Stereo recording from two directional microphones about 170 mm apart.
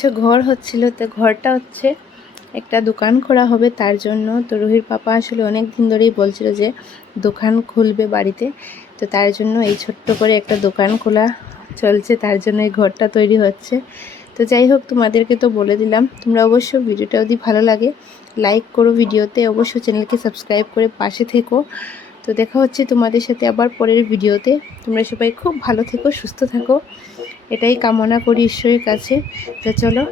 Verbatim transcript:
ঘর হচ্ছিল, তো ঘরটা হচ্ছে একটা দোকান করা হবে তার জন্য। তো রুহির পাপা আসলে অনেক দিন ধরেই বলছিল যে দোকান খুলবে বাড়িতে, তো তার জন্য এই ছোট্ট করে একটা দোকান খোলা চলছে, তার জন্য এই ঘরটা তৈরি হচ্ছে। তো যাই হোক, তোমাদেরকে তো বলে দিলাম। তোমরা অবশ্য ভিডিওটা যদি ভালো লাগে লাইক করো, ভিডিওতে অবশ্য চ্যানেলকে সাবস্ক্রাইব করে পাশে থেকো। তো দেখা হচ্ছে তোমাদের সাথে আবার পরের ভিডিওতে। তোমরা সবাই খুব ভালো থেকো, সুস্থ থাকো, এটাই কামনা করি ঈশ্বরের কাছে। তো চলো।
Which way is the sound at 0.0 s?
25° left (ahead or behind).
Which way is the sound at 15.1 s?
30° left (ahead or behind).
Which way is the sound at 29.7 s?
15° left (ahead or behind).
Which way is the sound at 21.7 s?
10° left (ahead or behind).